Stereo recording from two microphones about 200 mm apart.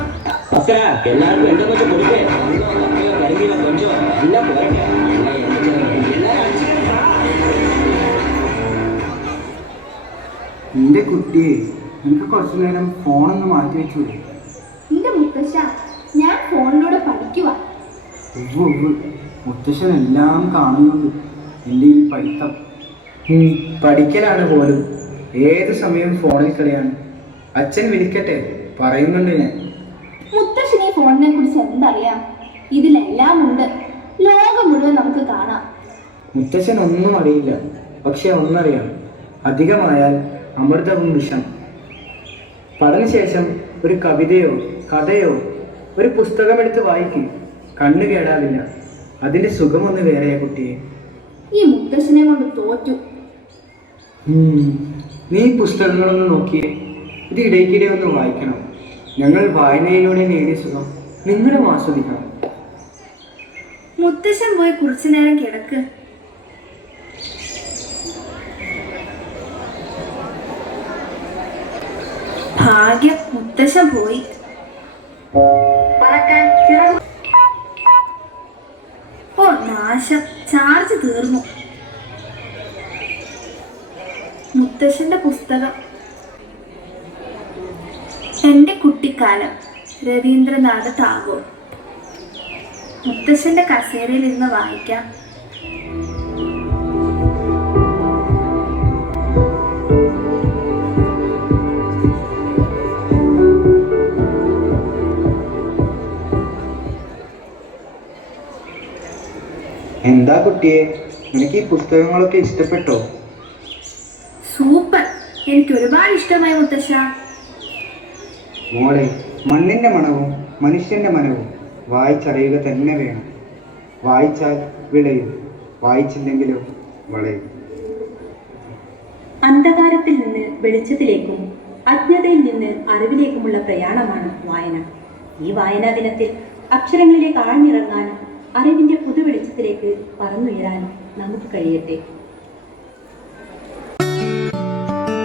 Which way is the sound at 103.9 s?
60° right (ahead or behind).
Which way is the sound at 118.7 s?
60° right (ahead or behind).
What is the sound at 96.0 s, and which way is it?
Music, 55° right (ahead or behind).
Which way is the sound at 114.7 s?
60° right (ahead or behind).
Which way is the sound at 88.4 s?
60° right (ahead or behind).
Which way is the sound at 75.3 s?
50° right (ahead or behind).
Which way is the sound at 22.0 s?
60° right (ahead or behind).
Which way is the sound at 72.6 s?
60° right (ahead or behind).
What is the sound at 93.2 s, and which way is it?
Speech, 60° right (ahead or behind).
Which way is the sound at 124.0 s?
60° right (ahead or behind).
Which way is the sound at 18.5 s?
60° right (ahead or behind).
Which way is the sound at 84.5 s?
60° right (ahead or behind).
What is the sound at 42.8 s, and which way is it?
A man's voice, 60° right (ahead or behind).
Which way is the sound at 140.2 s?
55° right (ahead or behind).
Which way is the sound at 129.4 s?
60° right (ahead or behind).